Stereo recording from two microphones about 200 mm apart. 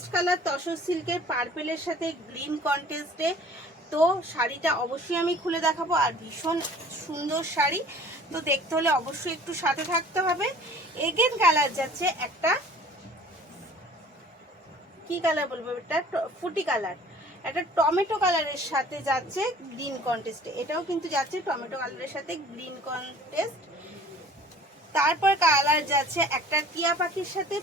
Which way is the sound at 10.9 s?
10° right (ahead or behind).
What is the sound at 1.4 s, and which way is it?
A woman's voice, 10° right (ahead or behind).